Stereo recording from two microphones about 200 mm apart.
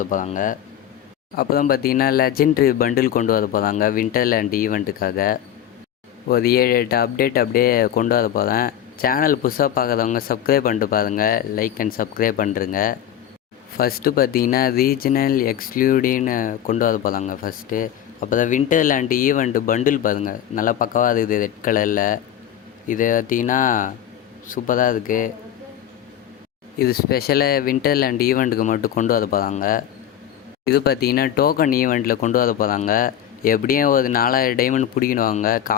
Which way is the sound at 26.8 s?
50° left (ahead or behind).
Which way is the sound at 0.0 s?
40° left (ahead or behind).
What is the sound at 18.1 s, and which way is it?
Speech, 40° left (ahead or behind).